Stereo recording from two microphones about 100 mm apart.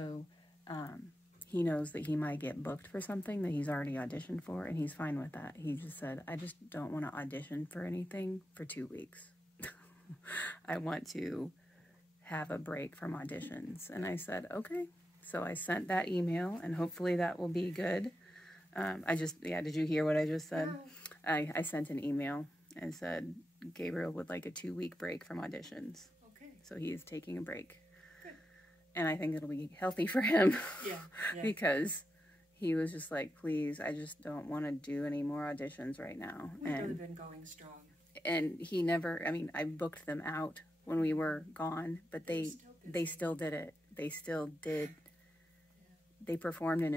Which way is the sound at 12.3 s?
20° left (ahead or behind).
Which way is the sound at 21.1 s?
20° left (ahead or behind).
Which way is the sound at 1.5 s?
15° left (ahead or behind).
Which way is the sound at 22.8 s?
5° left (ahead or behind).